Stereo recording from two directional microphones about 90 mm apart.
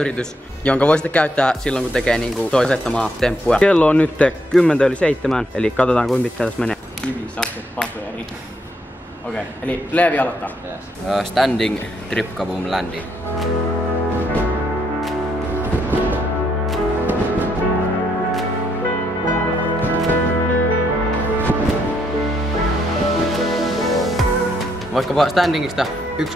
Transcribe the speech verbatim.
yritys, jonka voisitte käyttää silloin kun tekee niinku toisettamaa temppuja. Kello on nyt kymmenen yli seitsemän, eli katsotaan kuinka pitkään tässä menee. Kivi, sakset, paperi. Okei, okay. Eli Leevi aloittaa. Yes. Uh, standing trip kaboom landing. Vaikkapa standingista yksi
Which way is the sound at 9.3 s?
15° left (ahead or behind).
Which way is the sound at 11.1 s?
Centre (ahead or behind).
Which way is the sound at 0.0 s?
10° left (ahead or behind).